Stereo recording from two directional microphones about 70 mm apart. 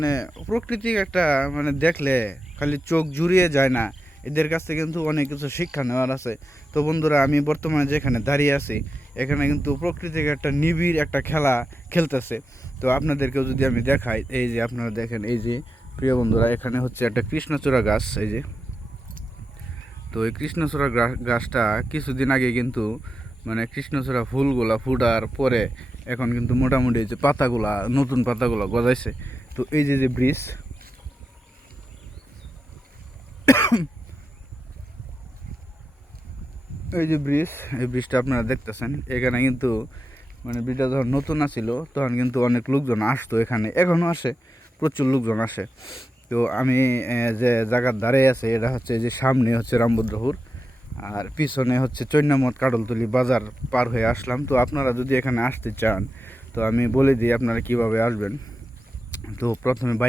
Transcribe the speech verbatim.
মানে প্রকৃতিক একটা মানে দেখলে খালি চোখ জুড়িয়ে যায় না, এদের কাছে কিন্তু অনেক কিছু শিক্ষা নেওয়ার আছে। তো বন্ধুরা, আমি বর্তমানে যেখানে দাঁড়িয়ে আছি এখানে কিন্তু প্রকৃতিক একটা নিবিড় একটা খেলা খেলতেছে। তো আপনাদেরকেও যদি আমি দেখাই, এই যে আপনারা দেখেন, এই যে প্রিয় বন্ধুরা, এখানে হচ্ছে একটা কৃষ্ণচূড়া গাছ। এই যে, তো এই কৃষ্ণচূড়া গাছটা কিছুদিন আগে কিন্তু মানে কৃষ্ণচূড়া ফুলগুলা ফুটার পরে এখন কিন্তু মোটামুটি যে পাতাগুলা, নতুন পাতাগুলা গজাইছে। তো এই যে যে ব্রিজ, এই যে ব্রিজ, এই ব্রিজটা আপনারা দেখতেছেন। এখানে কিন্তু মানে ব্রিজটা যখন নতুন আসছিল তখন কিন্তু অনেক লোকজন আসতো এখানে, এখনও আসে, প্রচুর লোকজন আসে। তো আমি যে জায়গার দাঁড়িয়ে আছে এটা হচ্ছে যে সামনে হচ্ছে রামভদ্রপুর, আর পিছনে হচ্ছে চৈন্যামঠ কাটলতলি বাজার পার হয়ে আসলাম। তো আপনারা যদি এখানে আসতে চান তো আমি বলে দিই আপনারা কিভাবে আসবেন। তো প্রথমে বাইক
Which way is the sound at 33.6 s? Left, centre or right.
Left.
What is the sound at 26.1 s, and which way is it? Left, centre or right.
Speech, left.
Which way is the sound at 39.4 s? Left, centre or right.
Left.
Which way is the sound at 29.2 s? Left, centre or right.
Left.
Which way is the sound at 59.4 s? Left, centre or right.
Left.